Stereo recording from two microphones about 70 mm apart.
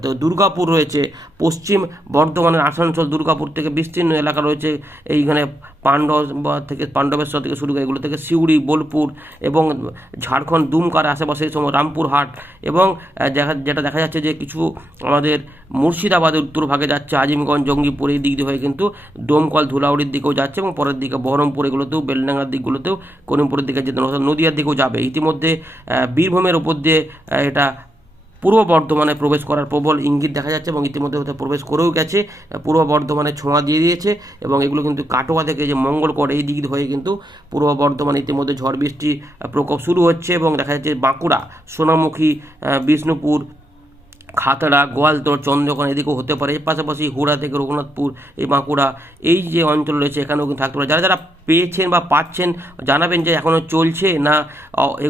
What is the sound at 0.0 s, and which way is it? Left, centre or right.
Speech, right.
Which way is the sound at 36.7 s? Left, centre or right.
Right.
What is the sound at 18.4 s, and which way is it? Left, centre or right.
Speech, right.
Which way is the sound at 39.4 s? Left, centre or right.
Right.